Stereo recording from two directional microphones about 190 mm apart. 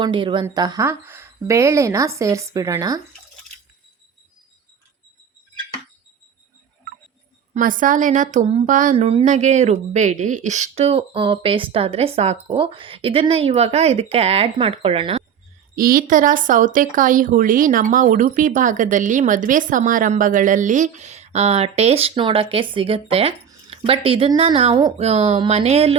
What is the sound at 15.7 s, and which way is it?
Speech, 50° right (ahead or behind).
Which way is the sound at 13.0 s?
30° right (ahead or behind).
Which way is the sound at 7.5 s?
45° right (ahead or behind).